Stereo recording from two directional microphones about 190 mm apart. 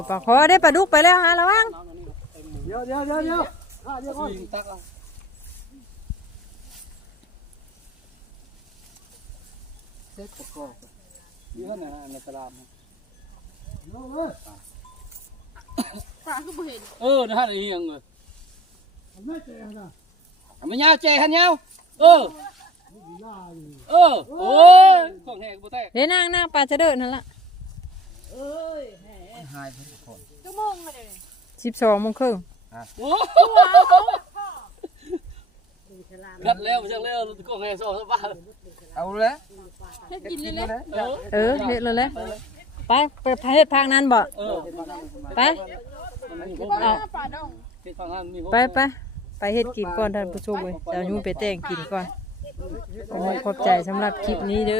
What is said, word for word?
ปลาคอได้ปลาดุกไปแล้วฮะระวังเดี๋ยวเดี๋ยวเดี๋ยวเดี๋ยวข้าเดี๋ยวก่อนเซ็ตประกอบนี่เขาเนี่ยในตลาดปลาคือบ่เห็นเออนะฮะนี่ยังเลยไม่เจ๊นะไม่ยาวเจ๊หันยาวเออเออโอ้ยของแหกบุตรเดี๋ยวนั่งนั่งปลาจะเดินนั่นละเอ้ยแหกหายไปทุกคนชั่วโมงเลยสิบสองโมงครึ่งโอ้รัดแล้วไม่ใช่แล้วของแหกสองสบายเอาเลยกินเลยเออเฮ็ดเลยเลยไปไปเฮ็ดทางนั้นบ่ไปไปไปไปเฮ็ดกินก่อนท่านผู้ชมเลยเดี๋ยวยูไปแต่งกินก่อนขอบใจสำหรับคลิปนี้เด้อ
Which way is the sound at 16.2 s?
20° left (ahead or behind).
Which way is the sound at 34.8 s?
35° right (ahead or behind).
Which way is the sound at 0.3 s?
15° left (ahead or behind).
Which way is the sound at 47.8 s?
35° right (ahead or behind).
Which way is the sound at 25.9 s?
25° left (ahead or behind).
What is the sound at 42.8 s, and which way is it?
Speech, 35° left (ahead or behind).